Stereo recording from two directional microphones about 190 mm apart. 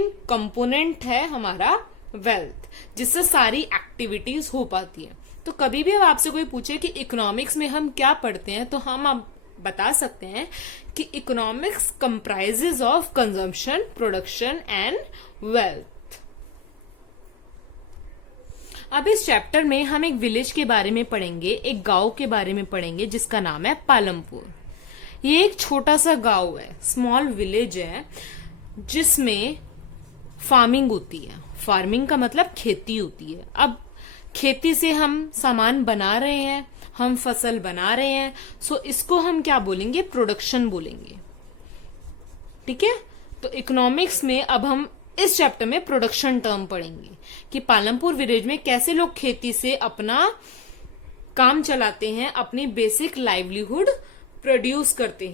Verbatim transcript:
Component है हमारा wealth, जिससे सारी एक्टिविटीज हो पाती है। तो कभी भी आपसे कोई पूछे कि इकोनॉमिक्स में हम क्या पढ़ते हैं, तो हम आप बता सकते हैं कि economics comprises of consumption, production and wealth. अब इस चैप्टर में हम एक विलेज के बारे में पढ़ेंगे, एक गांव के बारे में पढ़ेंगे जिसका नाम है पालमपुर। ये एक छोटा सा गांव है, स्मॉल विलेज है, जिसमें फार्मिंग होती है। फार्मिंग का मतलब खेती होती है। अब खेती से हम सामान बना रहे हैं, हम फसल बना रहे हैं, सो इसको हम क्या बोलेंगे, प्रोडक्शन बोलेंगे। ठीक है, तो इकोनॉमिक्स में अब हम इस चैप्टर में प्रोडक्शन टर्म पढ़ेंगे कि पालमपुर विलेज में कैसे लोग खेती से अपना काम चलाते हैं, अपनी बेसिक लाइवलीहुड प्रोड्यूस करते हैं।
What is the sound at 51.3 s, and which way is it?
A woman's voice, 35° left (ahead or behind).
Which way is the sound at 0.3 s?
35° left (ahead or behind).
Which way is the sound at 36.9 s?
40° left (ahead or behind).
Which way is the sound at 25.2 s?
40° left (ahead or behind).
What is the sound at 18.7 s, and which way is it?
A woman's voice, 40° left (ahead or behind).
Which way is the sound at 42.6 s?
35° left (ahead or behind).